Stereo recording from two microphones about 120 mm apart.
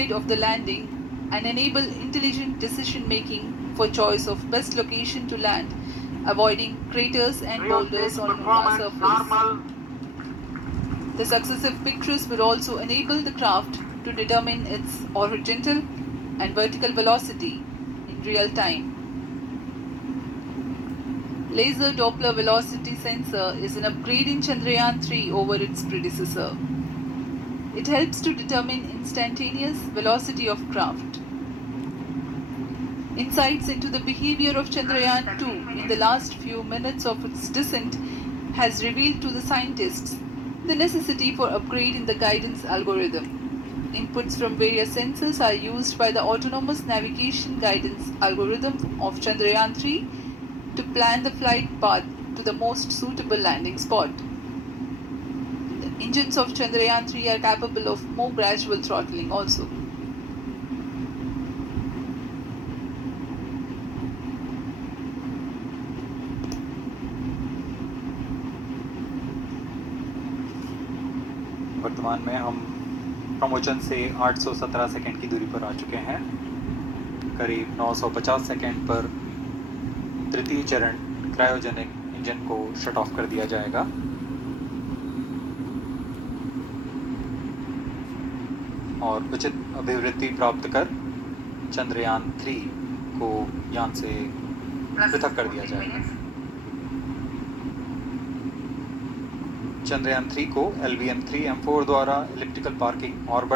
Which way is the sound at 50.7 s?
25° right (ahead or behind).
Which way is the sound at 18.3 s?
65° right (ahead or behind).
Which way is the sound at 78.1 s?
50° right (ahead or behind).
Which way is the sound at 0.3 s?
20° right (ahead or behind).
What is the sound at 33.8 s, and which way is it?
Speech, 65° right (ahead or behind).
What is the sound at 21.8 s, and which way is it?
Speech, 15° right (ahead or behind).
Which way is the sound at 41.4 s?
20° right (ahead or behind).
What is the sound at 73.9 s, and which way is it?
Speech, 25° right (ahead or behind).